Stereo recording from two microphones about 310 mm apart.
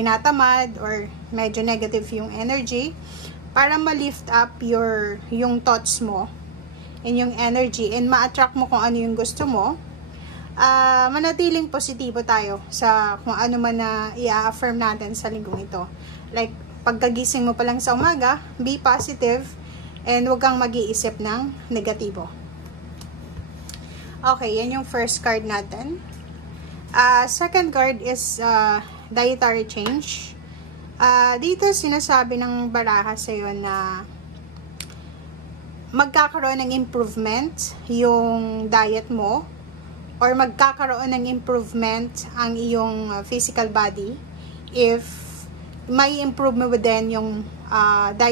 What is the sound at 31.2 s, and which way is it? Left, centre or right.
Speech, centre.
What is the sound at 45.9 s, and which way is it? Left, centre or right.
A woman's voice, centre.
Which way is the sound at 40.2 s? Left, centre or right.
Centre.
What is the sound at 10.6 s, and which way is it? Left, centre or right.
A woman's voice, centre.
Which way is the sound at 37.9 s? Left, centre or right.
Centre.